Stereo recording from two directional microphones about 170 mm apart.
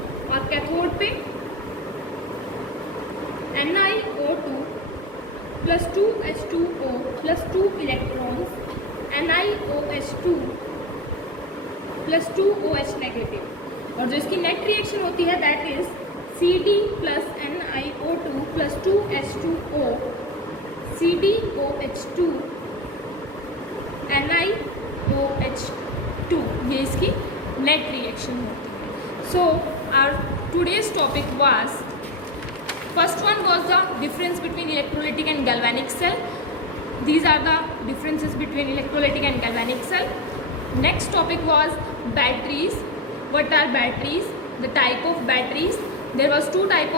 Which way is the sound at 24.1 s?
60° left (ahead or behind).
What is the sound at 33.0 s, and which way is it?
A woman's voice, 75° left (ahead or behind).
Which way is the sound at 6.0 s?
55° left (ahead or behind).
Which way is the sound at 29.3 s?
60° left (ahead or behind).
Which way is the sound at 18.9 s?
60° left (ahead or behind).